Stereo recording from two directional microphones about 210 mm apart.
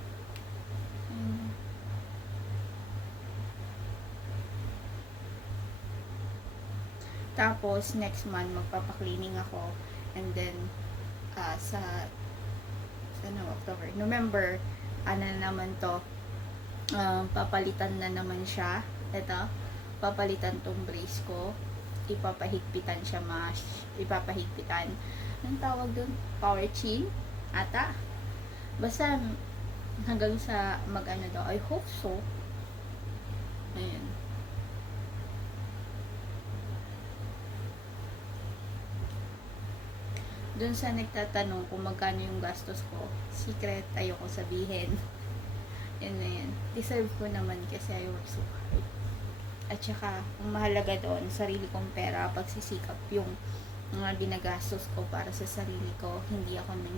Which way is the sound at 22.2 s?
15° right (ahead or behind).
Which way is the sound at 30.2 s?
15° right (ahead or behind).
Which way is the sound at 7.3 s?
10° right (ahead or behind).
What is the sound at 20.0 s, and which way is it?
A woman's voice, 15° right (ahead or behind).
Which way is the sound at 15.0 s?
15° right (ahead or behind).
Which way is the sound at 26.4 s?
15° right (ahead or behind).